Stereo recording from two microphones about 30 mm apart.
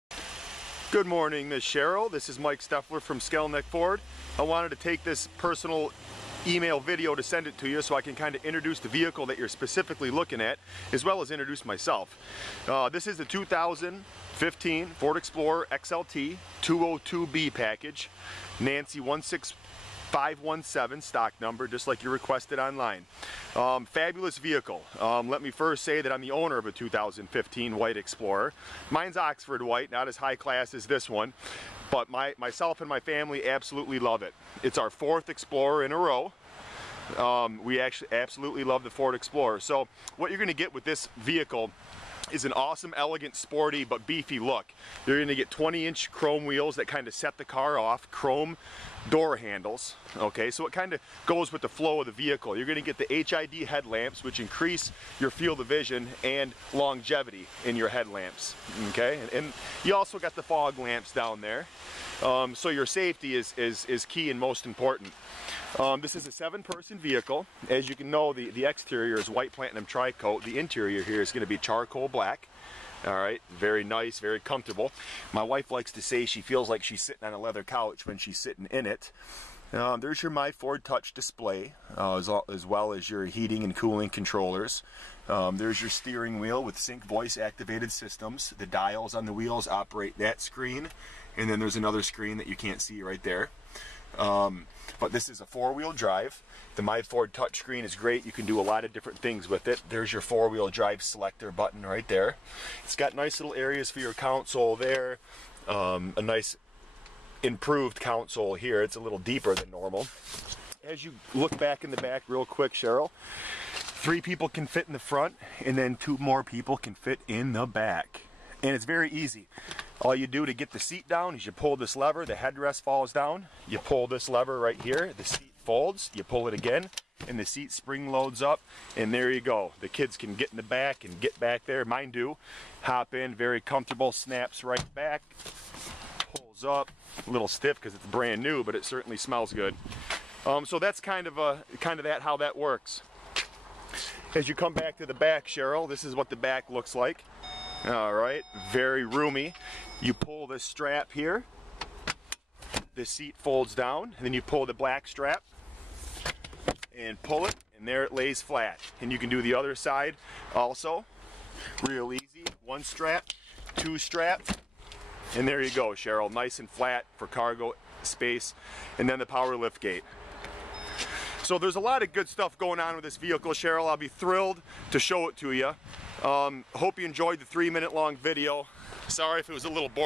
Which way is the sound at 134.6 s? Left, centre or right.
Centre.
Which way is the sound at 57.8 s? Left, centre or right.
Centre.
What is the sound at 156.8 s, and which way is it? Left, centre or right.
Power windows, centre.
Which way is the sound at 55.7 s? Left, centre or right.
Left.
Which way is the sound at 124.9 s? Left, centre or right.
Centre.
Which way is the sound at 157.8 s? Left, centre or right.
Centre.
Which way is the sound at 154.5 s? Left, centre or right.
Left.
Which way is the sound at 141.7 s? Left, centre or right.
Centre.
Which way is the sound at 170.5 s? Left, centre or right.
Right.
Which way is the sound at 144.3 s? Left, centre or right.
Right.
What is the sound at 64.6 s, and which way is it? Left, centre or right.
Speech, centre.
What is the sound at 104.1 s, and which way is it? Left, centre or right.
Speech, centre.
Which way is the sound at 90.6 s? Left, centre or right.
Left.